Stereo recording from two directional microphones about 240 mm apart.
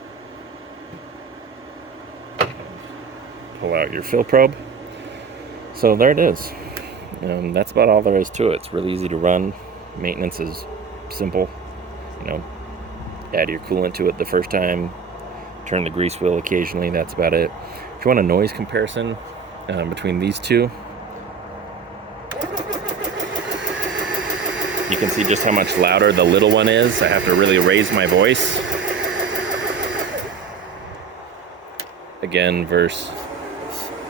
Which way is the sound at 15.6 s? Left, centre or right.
Right.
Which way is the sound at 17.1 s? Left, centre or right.
Right.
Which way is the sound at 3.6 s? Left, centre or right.
Right.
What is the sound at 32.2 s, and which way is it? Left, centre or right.
Speech, right.